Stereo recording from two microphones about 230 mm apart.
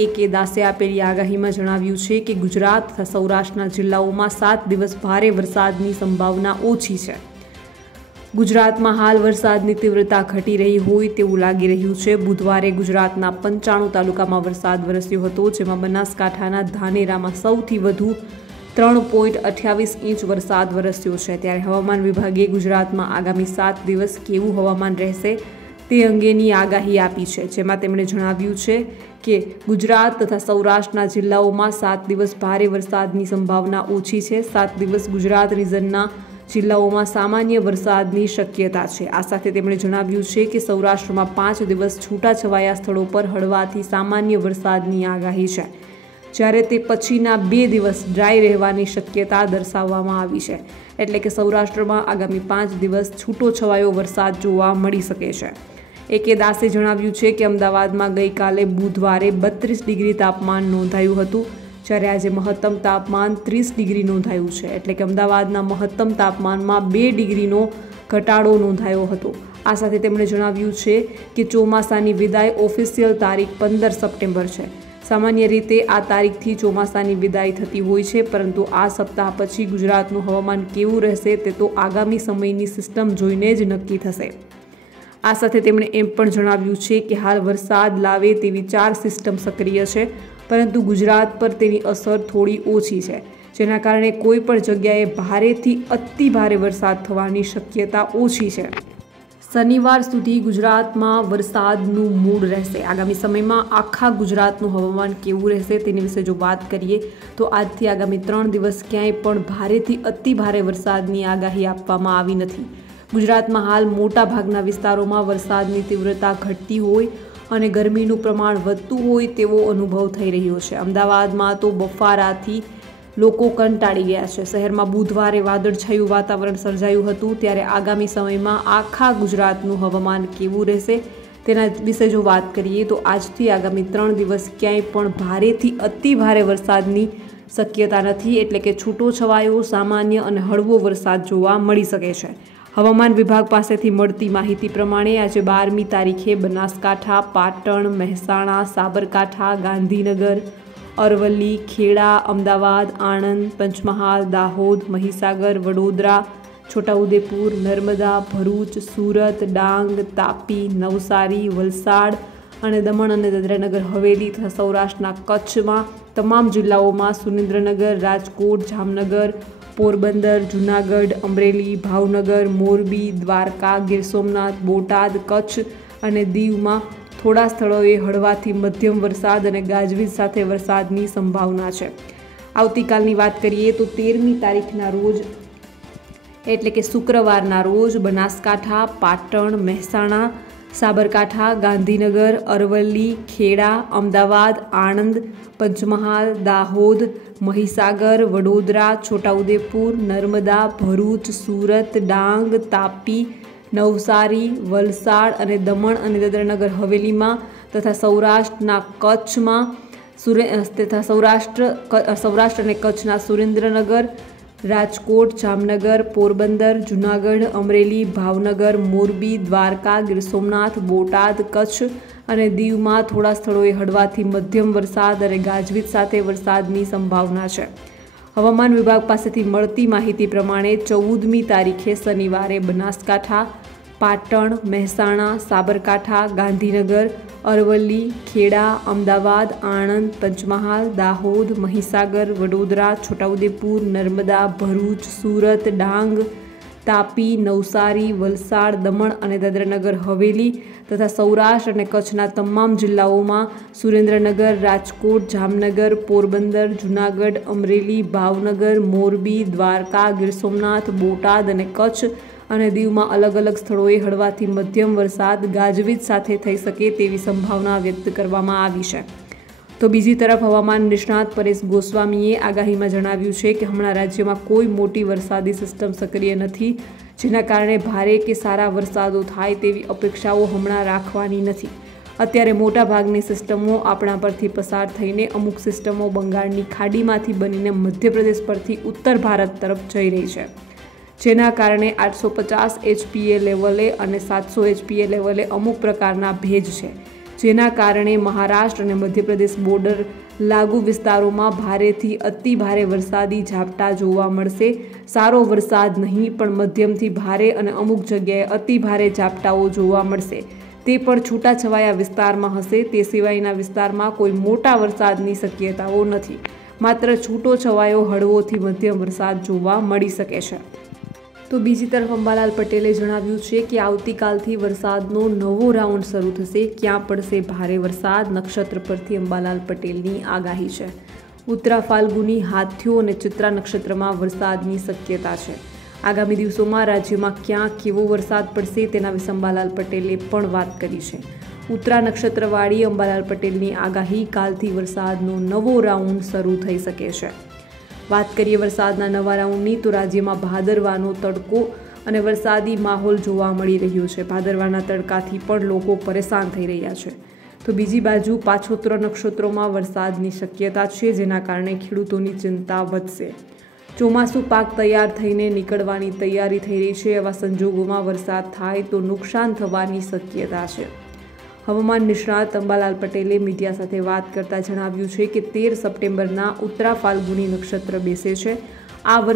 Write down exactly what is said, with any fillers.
કે દાસે આપેલી આગાહીમાં જણાવ્યું છે કે ગુજરાત તથા સૌરાષ્ટ્રના જિલ્લાઓમાં સાત દિવસ ભારે વરસાદની સંભાવના ઓછી છે। ગુજરાતમાં હાલ વરસાદની તીવ્રતા ઘટી રહી હોય તેવું લાગી રહ્યું છે। બુધવારે ગુજરાતના પંચાણું તાલુકામાં વરસાદ વરસ્યો હતો, જેમાં બનાસકાંઠાના ધાનેરામાં સૌથી વધુ ત્રણ પોઈન્ટ અઠ્યાવીસ ઇંચ વરસાદ વરસ્યો છે। ત્યારે હવામાન વિભાગે ગુજરાતમાં આગામી સાત દિવસ કેવું હવામાન રહેશે તે અંગેની આગાહી આપી છે, જેમાં તેમણે જણાવ્યું છે કે ગુજરાત તથા સૌરાષ્ટ્રના જિલ્લાઓમાં સાત દિવસ ભારે વરસાદની સંભાવના ઓછી છે। સાત દિવસ ગુજરાત રીજનના જિલ્લાઓમાં સામાન્ય વરસાદની શક્યતા છે। આ સાથે તેમણે જણાવ્યું છે કે સૌરાષ્ટ્રમાં પાંચ દિવસ છૂટાછવાયા સ્થળો પર હળવાથી સામાન્ય વરસાદની આગાહી છે, જ્યારે તે પછીના બે દિવસ ડ્રાય રહેવાની શક્યતા દર્શાવવામાં આવી છે। એટલે કે સૌરાષ્ટ્રમાં આગામી પાંચ દિવસ છૂટો છવાયો વરસાદ જોવા મળી શકે છે। એ કે દાસે જણાવ્યું છે કે અમદાવાદમાં ગઈકાલે બુધવારે બત્રીસ ડિગ્રી તાપમાન નોંધાયું હતું, જ્યારે આજે મહત્તમ તાપમાન ત્રીસ ડિગ્રી નોંધાયું છે। એટલે કે અમદાવાદના મહત્તમ તાપમાનમાં બે ડિગ્રીનો ઘટાડો નોંધાયો હતો। આ સાથે તેમણે જણાવ્યું છે કે ચોમાસાની વિદાય ઓફિશિયલ તારીખ પંદર સપ્ટેમ્બર છે। સામાન્ય રીતે આ તારીખથી ચોમાસાની વિદાય થતી હોય છે, પરંતુ આ સપ્તાહ પછી ગુજરાતનું હવામાન કેવું રહેશે તે તો આગામી સમયની સિસ્ટમ જોઈને જ નક્કી થશે। આ સાથે તેમણે એમ પણ જણાવ્યું છે કે હાલ વરસાદ લાવે તેવી ચાર સિસ્ટમ સક્રિય છે, પરંતુ ગુજરાત પર તેની અસર થોડી ઓછી છે, જેના કારણે કોઈ પણ જગ્યાએ ભારેથી અતિ ભારે વરસાદ થવાની શક્યતા ઓછી છે। શનિવાર સુધી ગુજરાતમાં વરસાદનું મૂડ રહેશે। આગામી સમયમાં આખા ગુજરાતનું હવામાન કેવું રહેશે તેની વિશે જો વાત કરીએ તો આજથી આગામી ત્રણ દિવસ ક્યાંય પણ ભારેથી અતિ ભારે વરસાદની આગાહી આપવામાં આવી નથી। ગુજરાતમાં હાલ મોટા ભાગના વિસ્તારોમાં વરસાદની તીવ્રતા ઘટતી હોય અને ગરમીનું પ્રમાણ વધતું હોય તેવો અનુભવ થઈ રહ્યો છે। અમદાવાદમાં તો બફારાથી લોકો કંટાળી ગયા છે। શહેરમાં બુધવારે વાદળછાયું વાતાવરણ સર્જાયું હતું। ત્યારે આગામી સમયમાં આખા ગુજરાતનું હવામાન કેવું રહેશે તેના વિશે જો વાત કરીએ તો આજથી આગામી ત્રણ દિવસ ક્યાંય પણ ભારેથી અતિ ભારે વરસાદની શક્યતા નથી, એટલે કે છૂટો છવાયો સામાન્ય અને હળવો વરસાદ જોવા મળી શકે છે। હવામાન વિભાગ પાસેથી મળતી માહિતી પ્રમાણે આજે બારમી તારીખે બનાસકાંઠા, પાટણ, મહેસાણા, સાબરકાંઠા, ગાંધીનગર, અરવલ્લી, ખેડા, અમદાવાદ, આણંદ, પંચમહાલ, દાહોદ, મહીસાગર, વડોદરા, છોટાઉદેપુર, નર્મદા, ભરૂચ, સુરત, ડાંગ, તાપી, નવસારી, વલસાડ અને દમણ અને દાદરાનગર હવેલી તથા સૌરાષ્ટ્રના કચ્છમાં તમામ જિલ્લાઓમાં સુરેન્દ્રનગર, રાજકોટ, જામનગર, પોરબંદર, જૂનાગઢ, અમરેલી, ભાવનગર, મોરબી, દ્વારકા, ગીર સોમનાથ, બોટાદ, કચ્છ અને દીવમાં થોડા સ્થળોએ હળવાથી મધ્યમ વરસાદ અને ગાજવીજ સાથે વરસાદની સંભાવના છે। આવતીકાલની વાત કરીએ તો તેરમી તારીખના રોજ એટલે કે શુક્રવારના રોજ બનાસકાંઠા, પાટણ, મહેસાણા, સાબરકાંઠા, ગાંધીનગર, અરવલ્લી, ખેડા, અમદાવાદ, આણંદ, પંચમહાલ, દાહોદ, મહીસાગર, વડોદરા, છોટાઉદેપુર, નર્મદા, ભરૂચ, સુરત, ડાંગ, તાપી, नवसारी, वलसाड अने दमण अने दादरानगर हवेली में तथा सौराष्ट्रना कच्छमां तथा सौराष्ट्र सौराष्ट्र अने कच्छना सुरेन्द्रनगर, राजकोट, जामनगर, पोरबंदर, जूनागढ़, अमरेली, भावनगर, मोरबी, द्वारका, गीर सोमनाथ, बोटाद, कच्छ अने दीव में थोड़ा स्थळोए हळवाथी मध्यम वरसाद अने गाजवीज साथे वरसादनी संभावना है। हवामान विभाग पासेथी मळती माहिती प्रमाणे चौदमी तारीखे शनिवारे बनासकांठा, पाटण, महेसाणा, साबरकांठा, गांधीनगर, अरवली, खेड़ा, अमदावाद, आणंद, पंचमहाल, दाहोद, महीसागर, वडोदरा, छोटाउदेपुर, नर्मदा, भरूच, सूरत, डांग, तापी, नवसारी, वलसाड, दमण अने दादरानगर हवेली तथा सौराष्ट्र अने कच्छना तमाम जिल्लाओमां सुरेन्द्रनगर, राजकोट, जामनगर, पोरबंदर, जूनागढ़, अमरेली, भावनगर, मोरबी, द्वारका, गीर सोमनाथ, बोटाद अने कच्छ अने दीवमां अलग अलग स्थळोए हळवाथी मध्यम वरसाद गाजवीज साथे थई शके तेवी संभावना व्यक्त करवामां आवी छे। तो बीजी तरफ हवामान निष्णात परेश गोस्वामीए आगाहीमां जणाव्युं छे के हमणां राज्यमां कोई मोटी वरसादी सिस्टम सक्रिय नथी, जेना कारणे भारे के सारा वरसादो थाय तेवी अपेक्षाओ हमणां राखवानी नथी। अत्यारे मोटा भागनी सिस्टमो आपणा परथी पसार थईने अमुक सिस्टमो बंगाळनी खाडीमांथी बनीने मध्यप्रदेश परथी उत्तर भारत तरफ जई रही छे, जेना कारणे आठ सौ पचास एचपीए लेवले अने सात सौ एचपीए लेवले अमुक प्रकारना भेज छे, जेना कारणे महाराष्ट्र अने मध्यप्रदेश बोर्डर लागू विस्तारोमां भारेथी अति भारे वरसादी झापटा जोवा मळशे। सारो वरसाद नहीं पण मध्यमथी भारे अने अमुक जग्याए अति भारे झापटाओ जोवा मळशे, ते पण छूटाछवाया विस्तारमां हशे। ते सिवायना विस्तारमां कोई मोटा वरसादनी शक्यताओ नथी, मात्र छूटो छवायो हळवोथी मध्यम वरसाद जोवा मळी शके छे। तो बीजी तरफ अंबालाल पटेले जणाव्युं छे कि आवतीकालथी वरसादनो नवो राउंड शरू थशे, क्यां पड़शे भारे वरसाद, नक्षत्र परथी अंबालाल पटेलनी आगाही छे। उत्तरा फाल्गुनी, हाथियो अने चित्रा नक्षत्रमां वरसादनी शक्यता छे। आगामी दिवसोमां राज्यमां क्यां केवो वरसाद पड़शे तेना विશે अंबालाल पटेले पण वात करी छे। उत्तरा नक्षत्रवाળી अंबालाल पटेलनी आगाही कालथी वरसादनो नवो राउंड शरू थई शके छे। बात करिए वरसादना नवा राउंडनी तो राज्यमां भादरवानो तड़को अने वरसादी माहोल जोवा मळी रह्यो छे। भादरवाना तड़काथी पण लोको परेशान थई रह्या छे। तो बीजी बाजु पाछोतरा नक्षत्रोमां वरसादनी शक्यता छे, जेना कारणे खेडूतोनी चिंता वधशे। ચોમાસું પાક તૈયાર થઈને નીકળવાની તૈયારી થઈ રહી છે, એવા સંજોગોમાં વરસાદ થાય તો નુકસાન થવાની શક્યતા છે। હવામાન નિષ્ણાત અંબાલાલ પટેલે મીડિયા સાથે વાત કરતા જણાવ્યું છે કે તેર સપ્ટેમ્બરના ઉત્તરા ફાલ્ગુની નક્ષત્ર બેસે છે। આ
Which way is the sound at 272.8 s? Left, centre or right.
Right.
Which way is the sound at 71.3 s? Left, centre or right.
Centre.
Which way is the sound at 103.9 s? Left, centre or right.
Right.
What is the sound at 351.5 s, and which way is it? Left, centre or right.
A woman's voice, centre.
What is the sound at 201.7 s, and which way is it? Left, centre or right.
A woman's voice, right.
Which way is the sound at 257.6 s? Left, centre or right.
Centre.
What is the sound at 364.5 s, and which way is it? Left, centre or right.
Speech, centre.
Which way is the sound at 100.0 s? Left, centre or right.
Centre.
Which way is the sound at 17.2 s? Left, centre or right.
Right.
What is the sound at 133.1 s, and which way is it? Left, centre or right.
A woman's voice, centre.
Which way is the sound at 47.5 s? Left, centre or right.
Centre.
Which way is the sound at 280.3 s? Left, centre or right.
Centre.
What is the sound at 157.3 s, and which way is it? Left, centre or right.
Speech, centre.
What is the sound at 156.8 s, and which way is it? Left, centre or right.
Speech, centre.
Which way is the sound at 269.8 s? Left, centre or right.
Centre.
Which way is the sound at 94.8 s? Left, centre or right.
Centre.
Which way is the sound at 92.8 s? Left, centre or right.
Centre.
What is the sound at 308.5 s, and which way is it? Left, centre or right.
A woman's voice, centre.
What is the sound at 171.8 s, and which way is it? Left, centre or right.
A woman's voice, right.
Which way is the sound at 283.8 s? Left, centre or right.
Right.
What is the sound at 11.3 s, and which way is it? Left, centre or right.
A woman's voice, right.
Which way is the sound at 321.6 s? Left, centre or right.
Centre.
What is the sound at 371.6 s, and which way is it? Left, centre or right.
Speech, centre.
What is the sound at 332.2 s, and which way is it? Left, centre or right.
A woman's voice, centre.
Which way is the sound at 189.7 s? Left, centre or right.
Right.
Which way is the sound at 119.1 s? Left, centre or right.
Centre.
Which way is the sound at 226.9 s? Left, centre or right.
Right.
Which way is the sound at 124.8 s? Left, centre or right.
Right.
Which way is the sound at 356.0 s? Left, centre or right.
Centre.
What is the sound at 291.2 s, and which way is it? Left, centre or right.
A woman's voice, centre.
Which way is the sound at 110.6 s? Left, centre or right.
Right.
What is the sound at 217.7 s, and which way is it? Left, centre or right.
A woman's voice, centre.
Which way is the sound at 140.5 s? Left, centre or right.
Right.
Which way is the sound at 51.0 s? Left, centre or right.
Centre.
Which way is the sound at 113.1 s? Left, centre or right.
Centre.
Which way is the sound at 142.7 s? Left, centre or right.
Right.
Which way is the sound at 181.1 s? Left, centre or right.
Right.